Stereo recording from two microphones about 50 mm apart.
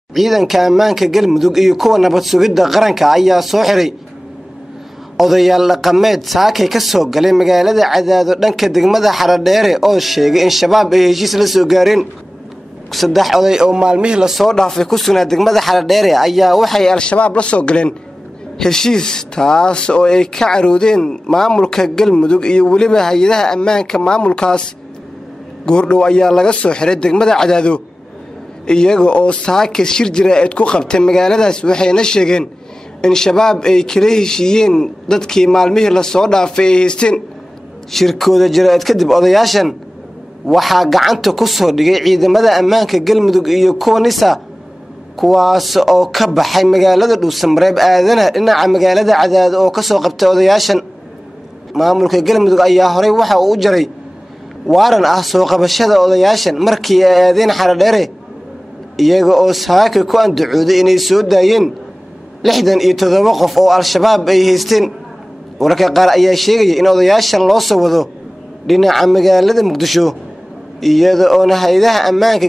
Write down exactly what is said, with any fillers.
ciidanka ammaanka galmudug iyo kuwa nabad sugidda qaranka ayaa soo xiray odayaal dhaqameed saakay ka soo galay magaalada Cadaado dhanka degmada Xaradheere oo sheegay in shabaab ay heshiis la soo gaareen saddex oday oo maalmihii la soo dhaafay ku sugnaa degmada Xaradheere ayaa waxay al-shabaab la soo galeen heshiis taas oo ay ka caroodeen maamulka galmudug iyo waliba hay'adaha ammaanka maamulkaas goordhow ayaa laga soo xiray degmada Cadaado iyaga oo saaka shir jiraa'id ku qabtay magaaladaas waxayna sheegeen in shabaab ay kala heshiiyeen dadkii maalmihii la soo dhaafay ay haysteen shirkooda jiraa'id kadib odayaashan waxaa gacanta ku soo dhigay ciidamada ammaanka galmudug iyo kuwa nisa kuwaas oo ka baxay magaalada Dhuusamareeb aadana dhinaca magaalada Cadaado oo ka soo qabtay odayaashan maamulka galmudug ayaa horay waxa uu jaray waaran ah soo qabashada odayaashan markii ay aadeen Xaradheere iyaga oo saaka ku andacooday inay soo daayeen lixdan iyo toddoba qof oo al-shabaab ay haysteen wararka qaar ayaa sheegay in odayaashan loo soo wado dhinaca magaalada Muqdisho iyada oo hay'adaha ammaanka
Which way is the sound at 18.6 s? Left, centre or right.
Centre.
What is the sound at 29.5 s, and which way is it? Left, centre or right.
Speech, centre.